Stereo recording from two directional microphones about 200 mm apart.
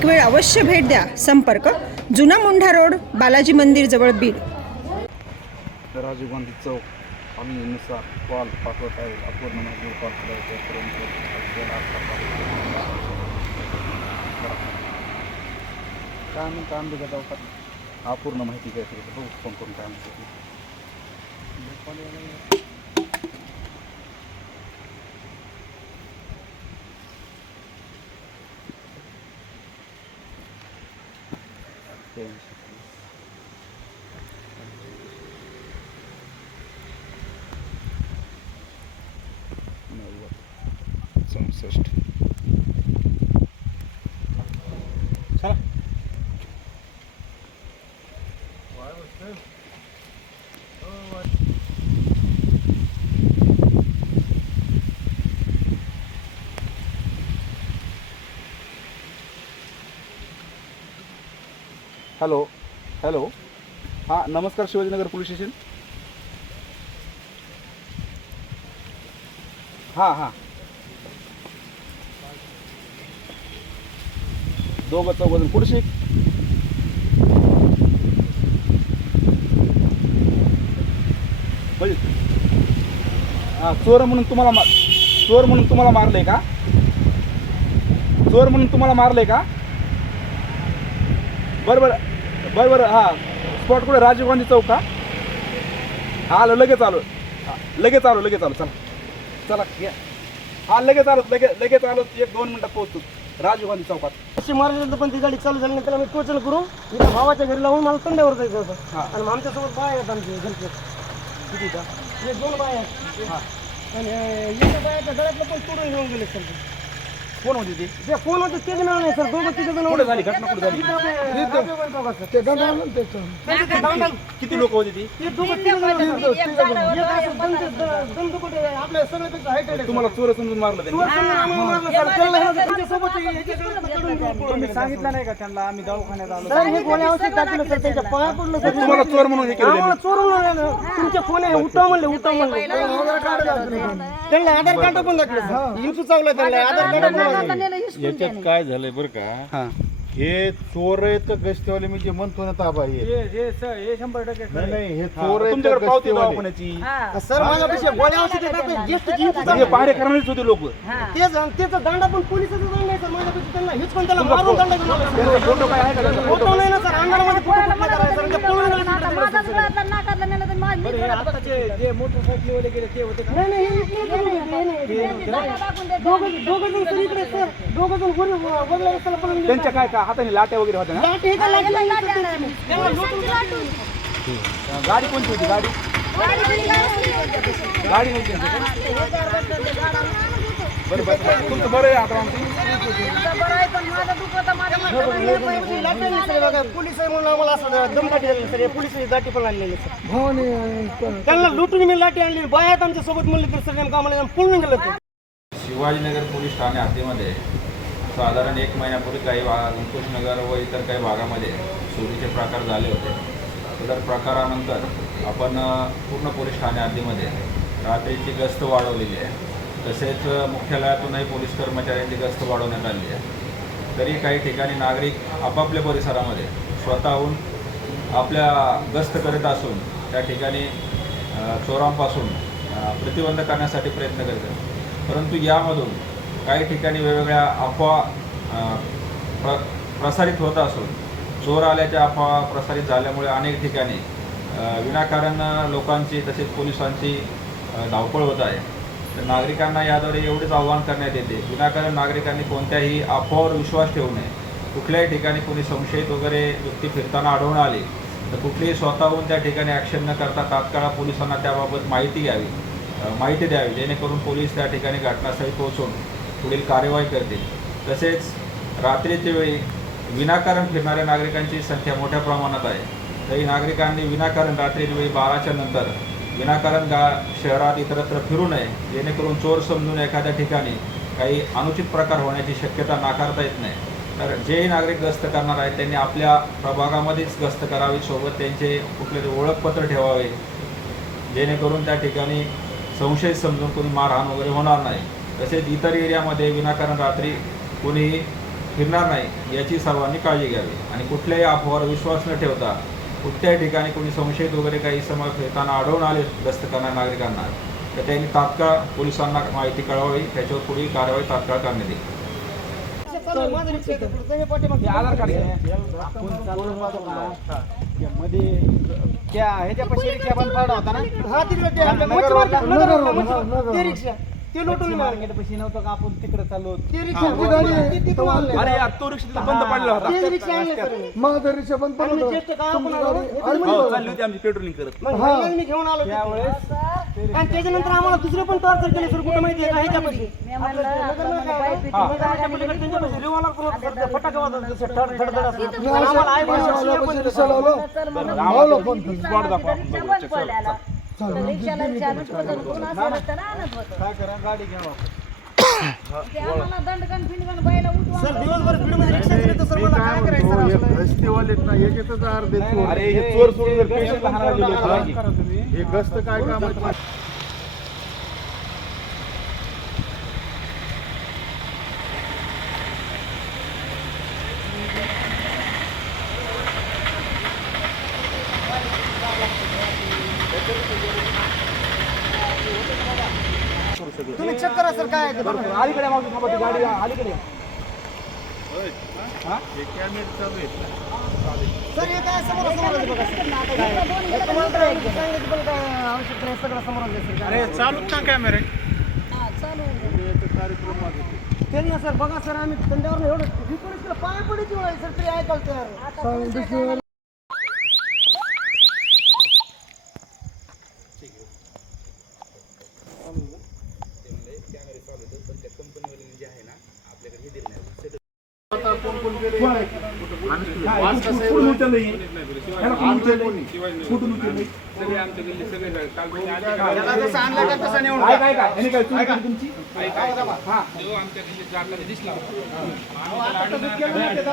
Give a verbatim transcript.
वेळ अवश्य भेट द्या. संपर्क जुना मोंढा रोड, बालाजी मंदिर जवळ, बीड. राजीव गांधी चौक नुसार कॉल पाठवत आहे. अपूर्ण माहिती कॉल काय म्हणता आंबेगा चौकात अपूर्ण माहिती काय बघू फोन करून काय म्हणते. चौसष्ट चला हॅलो हॅलो हां नमस्कार. Shivajinagar police station. हां हां दोघं चौघजण पुढे म्हणजे हां चोर म्हणून तुम्हाला मा चोर म्हणून तुम्हाला मारले का? चोर म्हणून तुम्हाला मारले का? बरं बरं बरं बरं हां स्पॉट कुठे? राजीव गांधी चौक का? आलो लगेच आलो लगेच आलो लगेच आलो चला चला या हां लगेच आलो लगेच लगेच आलो एक दोन मिनटात पोहोचतो राजीव गांधी चौकात. अशी मारल्यानंतर पण ती गाडी चालू झाली त्याला मी टोचन करून इथं भावाच्या घरी लावून मला तंड्यावर जायचं होतं. हां आणि आमच्यासोबत बाय आहेत आमचे घरचे किती का एक दोन बाय आहेत. हां आणि एका बायाच्या गळ्यातलं पण तोडून घेऊन गेले सर. कोण होते ते? जे कोण होते तेच नाव नाही सर. दोघं तिथे कुठे झाली घटना? कुठे झाली? किती लोक होते ती? आपल्या सगळ्यापेक्षा हाईट आहे. तुम्हाला चोर समजून मारलं त्यांनी? सांगितलं नाही का त्यांना? आम्ही दवाखान्यात आलो सर. हे कोणी औषध टाकलं सर त्यांच्या पाया पडलं सर. तुम्हाला चोर म्हणून हे केलं? चोर तुमचे फोन आहे उठा म्हणले उठा म्हणले. त्यांना आधार कार्ड पण दाखले सर. हिंसू चावलं त्यांना आधार कार्ड. याच्यात काय झालंय बरं का? हे चोर आहेत का गस्तीवाले? मी जे म्हणतो ना ताबा हे शंभर टक्के नाही. हे चोर आहेत दवाखान्याची सर. माझ्यापेक्षा गोळ्या औषध पाहरे करणारेच होते लोक. तेच त्याचा दांडा पण पोलिसाचा दांडा आहे सर. माझ्यापेक्षा त्यांना हेच पण त्याला मारून दांडा घेऊन फोटो काय आहे का? फोटो नाही ना सर. अंधारामध्ये फोटो कुठला करायचा? जे मोटरसायकलवाले गेले ते होते का? नाही नाही दोघं जण सर इकडे सर. दोघं जण वरला रस्त्याला त्यांच्या काय का हाताने लाट्या वगैरे होत्या ना? गाडी कोणती होती? गाडी गाडी नव्हती. बरं बरं तुमचं बरं आहे आता पोलीस म्हणून आम्हाला असं दमदाटी झाली सर. पोलीस दाटी पण आणलेली सर. त्यांना लुटून मी लाठी आणली. बाहेर आमच्या सोबत म्हणले तर सर नेमकं आम्हाला पळून गेलं. ते शिवाजीनगर पोलीस ठाणे हद्दीमध्ये साधारण एक महिन्यापूर्वी काही भाग अंकुशनगर व इतर काही भागामध्ये चोरीचे प्रकार झाले होते. तर प्रकारानंतर आपण पूर्ण पोलीस ठाणे हद्दीमध्ये रात्रीची गस्त वाढवलेली आहे. तसेच मुख्यालयातूनही पोलीस कर्मचाऱ्यांची गस्त वाढवण्यात आली आहे. तरी काही ठिकाणी नागरिक आपापल्या परिसरामध्ये स्वतःहून आपल्या गस्त करीत असून त्या ठिकाणी चोरांपासून प्रतिबंध करण्यासाठी प्रयत्न करतात। परंतु यामधून काही ठिकाणी वेगवेगळ्या अफवा प्र प्रसारित होत असून चोर आल्याच्या अफवा प्रसारित झाल्यामुळे अनेक ठिकाणी विनाकारण लोकांची तसेच पोलिसांची धावपळ होत आहे। तर नागरिकांना याद्वारे एवढेच आव्हान करण्यात येते, विनाकारण नागरिकांनी कोणत्याही अफवावर विश्वास ठेवू नये। कुठल्याही ठिकाणी कोणी संशयित वगैरे व्यक्ती फिरताना आढळून आली तर कुठलीही स्वतःहून त्या ठिकाणी ॲक्शन न करता तात्काळ पोलिसांना त्याबाबत माहिती घ्यावी माहिती द्यावी, जेणेकरून पोलीस त्या ठिकाणी घटनास्थळी पोहोचून पुढील कार्यवाही करतील। तसेच रात्रीच्या वेळी विनाकारण फिरणाऱ्या नागरिकांची संख्या मोठ्या प्रमाणात आहे, तरी नागरिकांनी विनाकारण रात्रीच्या वेळी बाराच्या नंतर विनाकारण गा शहरात इतरत्र फिरू नये, जेणेकरून चोर समजून एखाद्या ठिकाणी काही अनुचित प्रकार होण्याची शक्यता नाकारता येत नाही। तर जेही नागरिक गस्त करणार आहेत त्यांनी आपल्या प्रभागामध्येच गस्त करावी, सोबत त्यांचे कुठले ओळखपत्र ठेवावे, जेणेकरून त्या ठिकाणी संशय समजून कोणी मारहाण वगैरे होणार नाही। तसेच इतर एरियामध्ये विनाकारण रात्री कोणीही फिरणार नाही याची सर्वांनी काळजी घ्यावी आणि कुठल्याही अफवावर विश्वास न ठेवता कुठल्याही ठिकाणी कोणी संशयित वगैरे काही समय फिरताना आढळून आले गस्त करणाऱ्या नागरिकांना तर त्यांनी तात्काळ पोलिसांना माहिती कळवावी, त्याच्यावर पुढील कारवाई तात्काळ करण्यात येईल। आधार कार्ड मध्ये त्या ह्याच्यापाशी रिक्षा बंद पडला होता ना, हा ती रिक्षा ते लोटून मार्केट पैसे नव्हतं का आपण तिकडे चाललो ते रिक्षा अरे यार तो रिक्षा बंद पडला होता ते रिक्षा आणले मग रिक्षा बंद पडला चेष्ट का आपण आलो चालली होती आमची पेट्रोलिंग करत मग मी घेऊन आलो त्यावेळेस आणि त्याच्यानंतर आम्हाला दुसरे पण टॉर्चर केले सर कुठे माहिती आहे का ह्याच्यापाशी फटाका वाजत जसं ठड ठड ठड आम्हाला आई स्पॉट दाखवा रिक्षाला चालूच बदल कोण असं रस्ता आणत होतं काय करा गाडी घ्या वापस आम्हाला दंडकन फिंडकन बायला उठवा सर दिवसभर भीड मध्ये रिक्षा केली तर सर मला काय करायचं सर रस्तेवालेत ना याच्यातच अर्धे चोर अरे हे चोर सोडून जर पेशंटला हाणायला गेले हे गस्त काय काम तुम्ही चेक करा सर काय आहे अलीकडे मागून गाडी अलीकडे हां हे कॅमेरा चालू आहे सर हे काय समोर समोर बघा काय तुम्हाला सांगितलं पण काय आवश्यक नाही सगळं समोर आहे सर अरे चालूच ना कॅमेरा हां चालू आहे कार्यक्रम आहे त्यांना सर बघा सर आम्ही त्यांच्यावर एवढं रिक्वेस्ट पाय पडीची आहे सर तरी ऐकलं तर दिसला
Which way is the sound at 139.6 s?
10° left (ahead or behind).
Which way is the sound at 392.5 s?
35° right (ahead or behind).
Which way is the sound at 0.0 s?
50° right (ahead or behind).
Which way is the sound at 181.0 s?
25° left (ahead or behind).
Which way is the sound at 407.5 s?
10° left (ahead or behind).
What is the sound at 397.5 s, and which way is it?
Speech, 15° right (ahead or behind).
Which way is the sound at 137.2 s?
Centre (ahead or behind).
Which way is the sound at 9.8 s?
45° right (ahead or behind).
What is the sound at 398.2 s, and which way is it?
Speech, 10° left (ahead or behind).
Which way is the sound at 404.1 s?
Centre (ahead or behind).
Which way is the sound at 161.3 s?
15° left (ahead or behind).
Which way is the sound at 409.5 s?
30° left (ahead or behind).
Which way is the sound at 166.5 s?
15° left (ahead or behind).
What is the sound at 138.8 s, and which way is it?
Speech, 5° right (ahead or behind).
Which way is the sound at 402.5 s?
10° left (ahead or behind).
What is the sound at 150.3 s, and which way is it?
Speech, 40° left (ahead or behind).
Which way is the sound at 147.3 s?
15° right (ahead or behind).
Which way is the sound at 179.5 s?
10° right (ahead or behind).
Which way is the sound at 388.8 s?
40° left (ahead or behind).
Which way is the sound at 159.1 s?
Centre (ahead or behind).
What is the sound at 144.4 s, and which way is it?
Speech, 30° left (ahead or behind).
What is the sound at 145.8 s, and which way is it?
Speech, 40° left (ahead or behind).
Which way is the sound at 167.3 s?
15° right (ahead or behind).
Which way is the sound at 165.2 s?
Centre (ahead or behind).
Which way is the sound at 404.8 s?
Centre (ahead or behind).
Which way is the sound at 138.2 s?
15° left (ahead or behind).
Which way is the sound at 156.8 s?
Centre (ahead or behind).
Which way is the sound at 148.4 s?
30° left (ahead or behind).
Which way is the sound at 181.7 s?
Centre (ahead or behind).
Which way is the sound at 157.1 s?
15° left (ahead or behind).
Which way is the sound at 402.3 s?
20° left (ahead or behind).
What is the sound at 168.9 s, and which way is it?
Speech, 10° right (ahead or behind).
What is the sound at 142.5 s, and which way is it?
A man's voice, 5° left (ahead or behind).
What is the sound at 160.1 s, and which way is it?
A man's voice, 5° right (ahead or behind).